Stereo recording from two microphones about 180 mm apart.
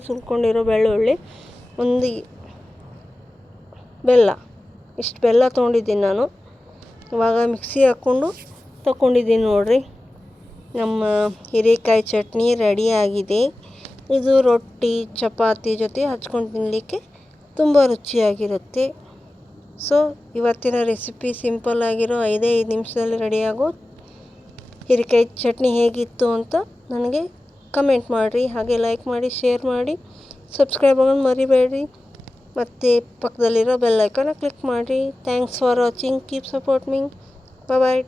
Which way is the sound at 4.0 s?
10° left (ahead or behind).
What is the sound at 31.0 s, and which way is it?
Speech, centre (ahead or behind).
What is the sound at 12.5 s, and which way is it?
Speech, 40° left (ahead or behind).